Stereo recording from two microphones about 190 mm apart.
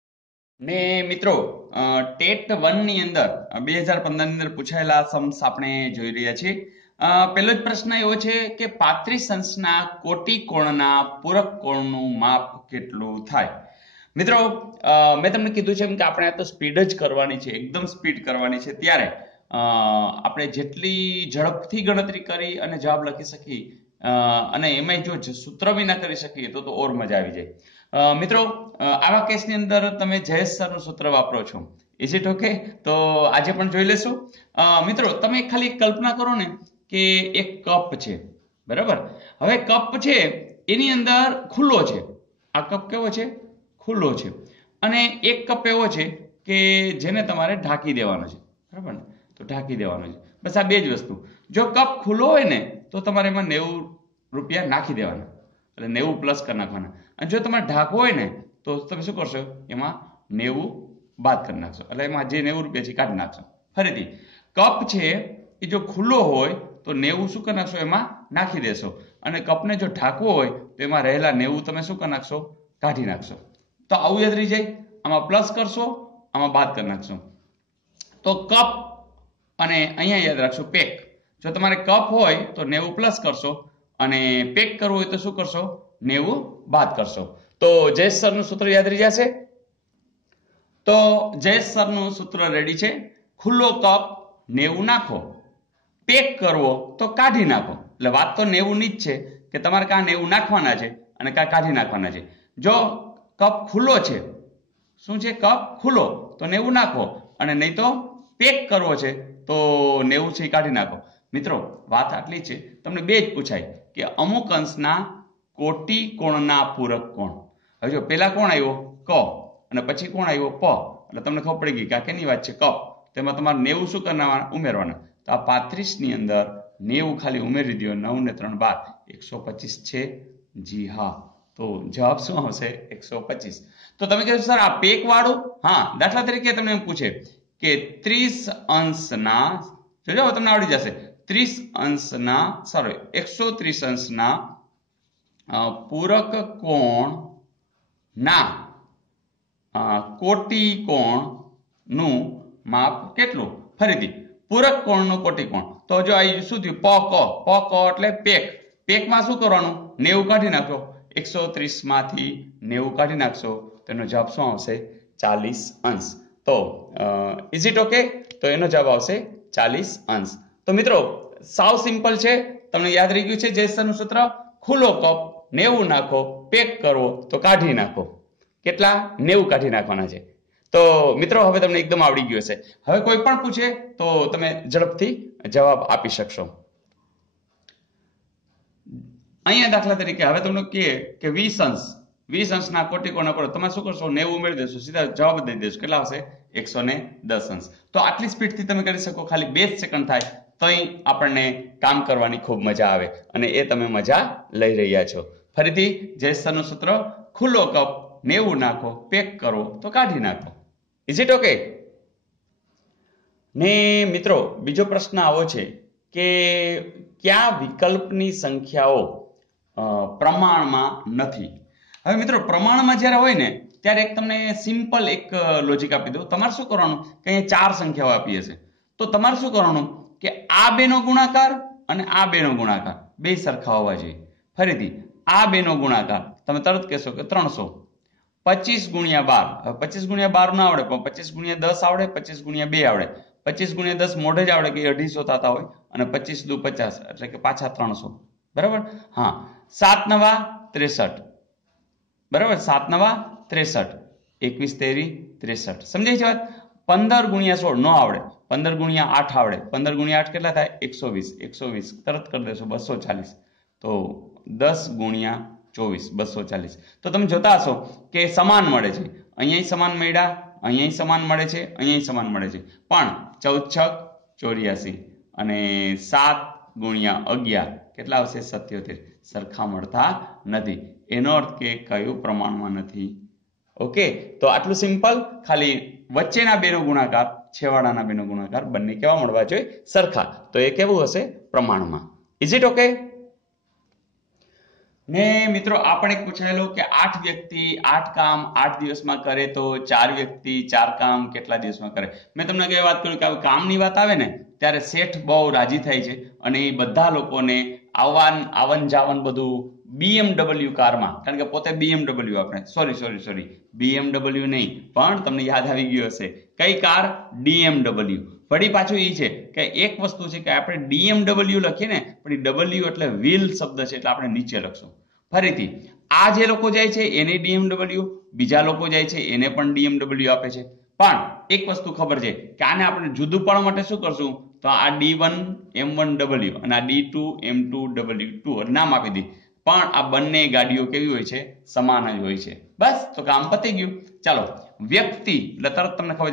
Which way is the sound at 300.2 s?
65° left (ahead or behind).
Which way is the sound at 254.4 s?
60° left (ahead or behind).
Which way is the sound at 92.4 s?
65° left (ahead or behind).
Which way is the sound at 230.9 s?
60° left (ahead or behind).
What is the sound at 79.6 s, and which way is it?
A man's voice, 60° left (ahead or behind).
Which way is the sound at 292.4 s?
60° left (ahead or behind).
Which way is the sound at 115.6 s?
60° left (ahead or behind).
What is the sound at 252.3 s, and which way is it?
A man's voice, 60° left (ahead or behind).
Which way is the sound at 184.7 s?
60° left (ahead or behind).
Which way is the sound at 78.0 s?
65° left (ahead or behind).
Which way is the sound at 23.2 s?
65° left (ahead or behind).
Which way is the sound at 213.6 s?
40° left (ahead or behind).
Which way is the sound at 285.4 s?
65° left (ahead or behind).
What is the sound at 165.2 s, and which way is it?
Speech, 45° left (ahead or behind).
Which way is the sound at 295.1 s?
65° left (ahead or behind).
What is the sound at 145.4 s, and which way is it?
Speech, 60° left (ahead or behind).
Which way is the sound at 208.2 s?
65° left (ahead or behind).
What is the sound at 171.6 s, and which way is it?
A man's voice, 55° left (ahead or behind).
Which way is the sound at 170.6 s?
45° left (ahead or behind).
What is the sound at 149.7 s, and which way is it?
Speech, 60° left (ahead or behind).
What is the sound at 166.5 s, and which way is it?
Speech, 60° left (ahead or behind).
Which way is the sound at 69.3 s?
65° left (ahead or behind).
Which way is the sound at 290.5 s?
50° left (ahead or behind).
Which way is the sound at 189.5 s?
60° left (ahead or behind).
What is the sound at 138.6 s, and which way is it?
Speech, 60° left (ahead or behind).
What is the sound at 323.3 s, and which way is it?
A man's voice, 60° left (ahead or behind).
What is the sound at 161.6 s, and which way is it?
A man's voice, 65° left (ahead or behind).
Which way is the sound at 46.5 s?
60° left (ahead or behind).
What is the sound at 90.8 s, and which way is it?
Speech, 70° left (ahead or behind).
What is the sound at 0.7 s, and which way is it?
A man's voice, 60° left (ahead or behind).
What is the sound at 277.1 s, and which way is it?
Speech, 65° left (ahead or behind).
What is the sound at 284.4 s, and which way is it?
Speech, 40° left (ahead or behind).